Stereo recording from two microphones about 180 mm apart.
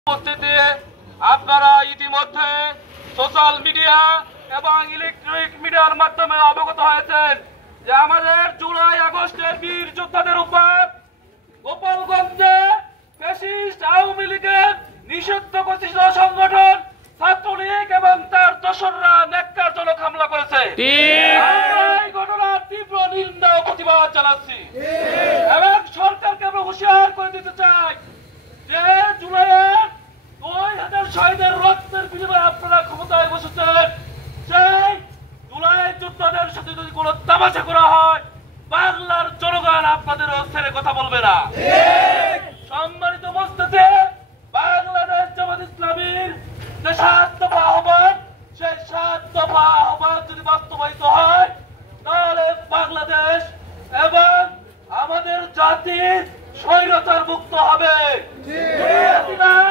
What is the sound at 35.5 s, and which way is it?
A man's voice, 15° right (ahead or behind).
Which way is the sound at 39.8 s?
Centre (ahead or behind).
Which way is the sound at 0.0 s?
25° right (ahead or behind).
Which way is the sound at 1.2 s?
20° right (ahead or behind).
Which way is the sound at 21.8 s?
15° right (ahead or behind).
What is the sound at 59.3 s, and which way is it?
Battle cry, 20° right (ahead or behind).